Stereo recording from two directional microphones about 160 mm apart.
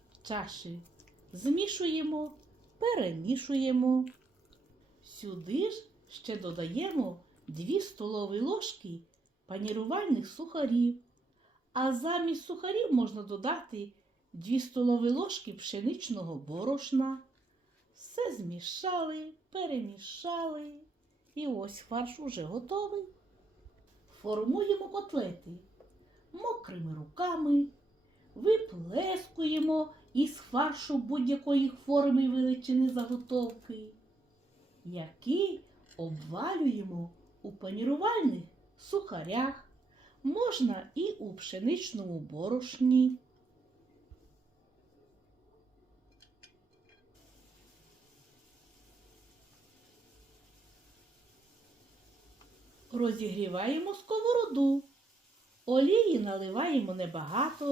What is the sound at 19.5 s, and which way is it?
A woman's voice, 30° right (ahead or behind).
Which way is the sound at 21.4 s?
30° right (ahead or behind).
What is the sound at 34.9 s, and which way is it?
Speech, 30° right (ahead or behind).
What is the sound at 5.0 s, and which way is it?
Speech, 30° right (ahead or behind).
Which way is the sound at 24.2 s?
30° right (ahead or behind).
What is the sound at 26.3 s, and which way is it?
Speech, 25° right (ahead or behind).